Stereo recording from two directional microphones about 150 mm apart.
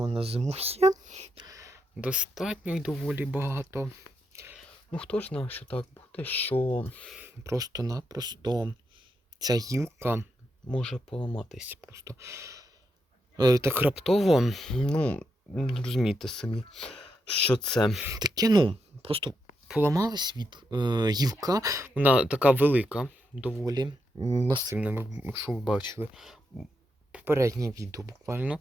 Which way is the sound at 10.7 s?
5° left (ahead or behind).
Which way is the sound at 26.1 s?
Centre (ahead or behind).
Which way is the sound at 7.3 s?
20° right (ahead or behind).